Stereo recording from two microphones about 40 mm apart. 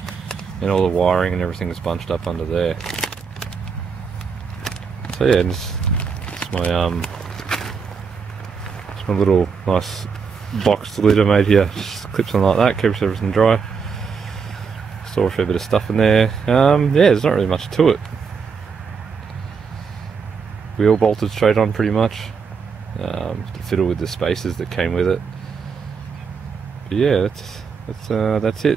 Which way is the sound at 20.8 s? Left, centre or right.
Centre.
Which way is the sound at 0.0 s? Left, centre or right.
Centre.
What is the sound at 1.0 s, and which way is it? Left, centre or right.
Speech, centre.